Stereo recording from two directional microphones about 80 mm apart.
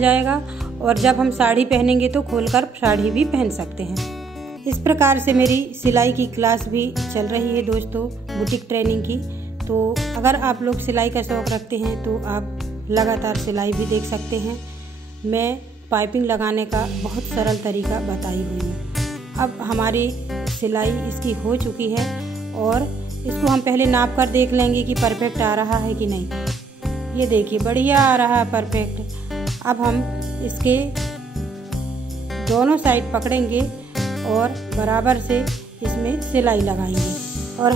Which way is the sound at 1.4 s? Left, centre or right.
Centre.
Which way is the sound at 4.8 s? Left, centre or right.
Right.